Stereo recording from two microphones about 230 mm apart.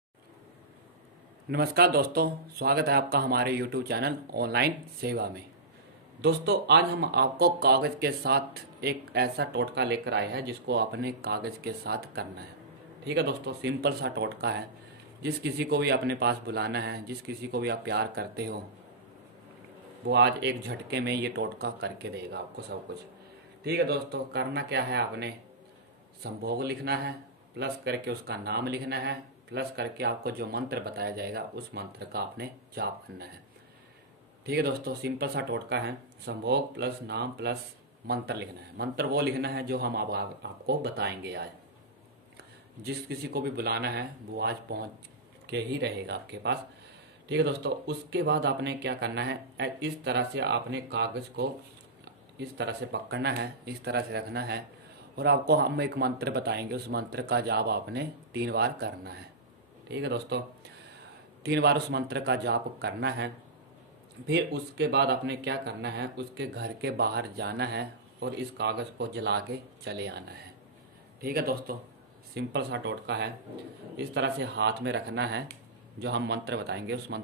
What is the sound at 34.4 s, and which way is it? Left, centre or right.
Speech, right.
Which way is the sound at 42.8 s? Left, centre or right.
Right.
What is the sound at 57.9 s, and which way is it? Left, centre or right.
Speech, right.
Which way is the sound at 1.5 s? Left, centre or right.
Right.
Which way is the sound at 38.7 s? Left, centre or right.
Right.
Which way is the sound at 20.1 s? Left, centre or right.
Right.